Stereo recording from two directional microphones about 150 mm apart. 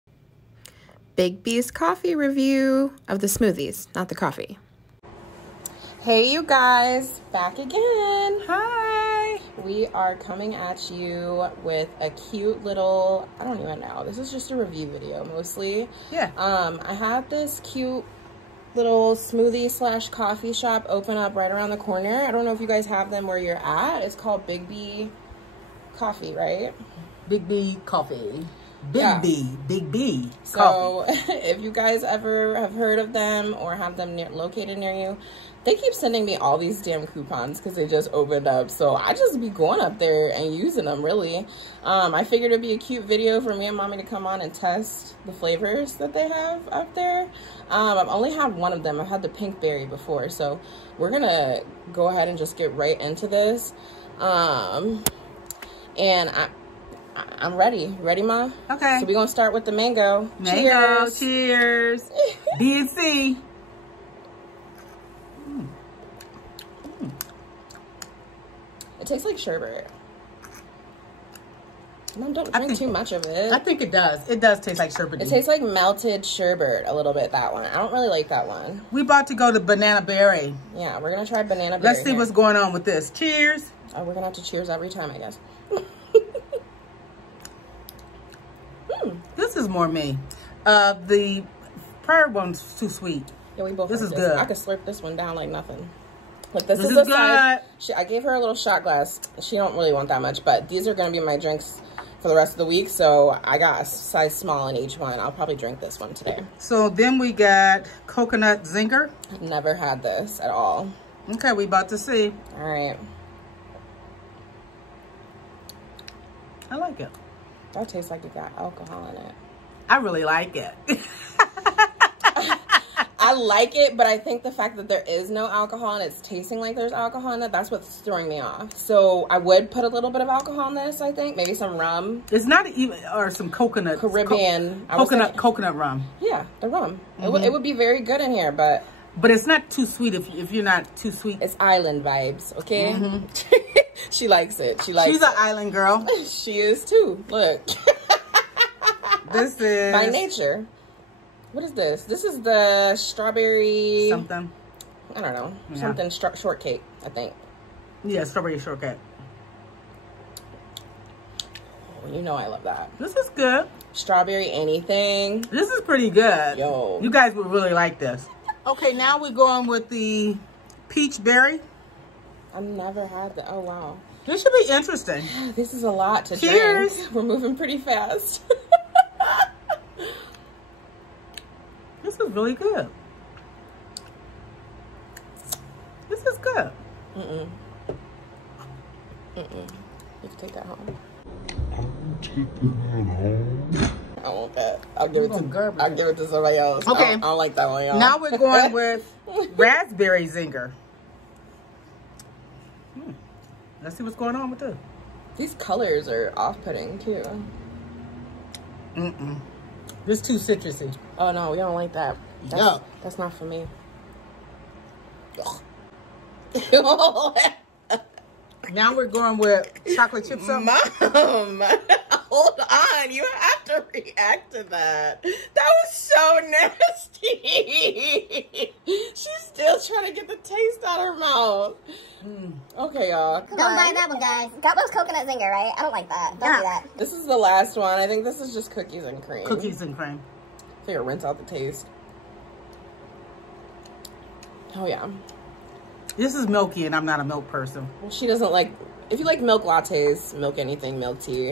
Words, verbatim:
Big B's coffee review of the smoothies, not the coffee. Hey you guys, back again. Hi. We are coming at you with a cute little, I don't even know, this is just a review video mostly. Yeah. Um, I had this cute little smoothie slash coffee shop open up right around the corner. I don't know if you guys have them where you're at. It's called Big B Coffee, right? Big B Coffee. Big yeah. B, Big B. So if you guys ever have heard of them or have them near, located near you, they keep sending me all these damn coupons because they just opened up. So I just be going up there and using them, really. Um, I figured it'd be a cute video for me and mommy to come on and test the flavors that they have up there. Um, I've only had one of them. I've had the pink berry before. So we're going to go ahead and just get right into this. Um, and I... I'm ready. Ready, Ma? Okay. So we're going to start with the mango. Mango. Cheers. Cheers. B and C. Mm. Mm. It tastes like sherbet. Mom, don't drink think, too much of it. I think it does. It does taste like sherbet. It tastes like melted sherbet a little bit, that one. I don't really like that one. We about to go to banana berry. Yeah, we're going to try banana berry. Let's see here. What's going on with this. Cheers. Oh, we're going to have to cheers every time, I guess. This is more me. Uh, the prior one's too sweet. Yeah, we both. This is this. good. I could slurp this one down like nothing. But this, this is, is good. Size. She, I gave her a little shot glass. She don't really want that much, but these are going to be my drinks for the rest of the week. So I got a size small in each one. I'll probably drink this one today. So then we got coconut zinger. I've never had this at all. Okay, we about to see. All right. I like it. That tastes like it got alcohol in it. I really like it. I like it, but I think the fact that there is no alcohol and it's tasting like there's alcohol in it, that's what's throwing me off. So I would put a little bit of alcohol in this, I think. Maybe some rum. It's not even, or some coconut. Caribbean. Co coconut, thinking, coconut rum. Yeah, the rum. Mm-hmm. it, it would be very good in here, but. But it's not too sweet if, if you're not too sweet. It's island vibes, okay? Mm-hmm. She likes it. She likes She's it. an island girl. She is too. Look. This is... By nature. What is this? This is the strawberry... Something. I don't know. Yeah. Something stra shortcake, I think. Yeah, strawberry shortcake. Oh, you know I love that. This is good. Strawberry anything. This is pretty good. Yo. You guys would really like this. Okay, now we're going with the peach berry. I've never had that. Oh, wow. This should be interesting. This is a lot to Cheers. drink. We're moving pretty fast. This is really good. This is good. Mm-mm. Mm-mm. You can take that home. I'm taking that home. I want that. I'll give it to I'll give it to somebody else. Okay. I don't, I don't like that one, y'all. Now we're going with raspberry zinger. Hmm. Let's see what's going on with this. These colors are off-putting too. Mm-mm. This is too citrusy. Oh no, we don't like that. That's, no. That's not for me. Now we're going with chocolate chip something. Mom, hold on. You have to react to that. That was so nasty. She's still trying to get the taste out of her mouth. Mm. Okay, y'all. Don't buy that one, guys. Got those coconut zinger, right? I don't like that. Don't yeah. do that. This is the last one. I think this is just cookies and cream. Cookies and cream. I figure rinse out the taste. Oh, yeah. This is milky, and I'm not a milk person. Well, she doesn't like... If you like milk lattes, milk anything, milk tea.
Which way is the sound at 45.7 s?
40° right (ahead or behind).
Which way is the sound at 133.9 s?
40° right (ahead or behind).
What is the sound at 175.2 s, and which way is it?
Speech, 40° right (ahead or behind).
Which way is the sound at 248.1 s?
40° right (ahead or behind).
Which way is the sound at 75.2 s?
35° right (ahead or behind).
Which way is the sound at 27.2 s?
30° left (ahead or behind).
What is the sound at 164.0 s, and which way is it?
Speech, 40° right (ahead or behind).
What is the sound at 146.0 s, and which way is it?
Speech, 35° right (ahead or behind).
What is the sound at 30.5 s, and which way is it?
A woman's voice, 40° right (ahead or behind).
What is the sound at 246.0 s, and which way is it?
Speech, 20° left (ahead or behind).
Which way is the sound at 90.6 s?
25° left (ahead or behind).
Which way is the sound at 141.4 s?
40° right (ahead or behind).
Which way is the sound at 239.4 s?
15° left (ahead or behind).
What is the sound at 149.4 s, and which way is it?
A man's voice, 15° left (ahead or behind).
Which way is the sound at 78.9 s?
20° left (ahead or behind).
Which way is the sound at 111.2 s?
25° left (ahead or behind).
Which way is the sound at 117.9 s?
40° right (ahead or behind).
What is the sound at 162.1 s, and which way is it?
Speech, 40° right (ahead or behind).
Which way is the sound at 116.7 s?
15° left (ahead or behind).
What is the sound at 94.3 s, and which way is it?
Speech, 45° right (ahead or behind).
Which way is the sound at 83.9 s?
40° right (ahead or behind).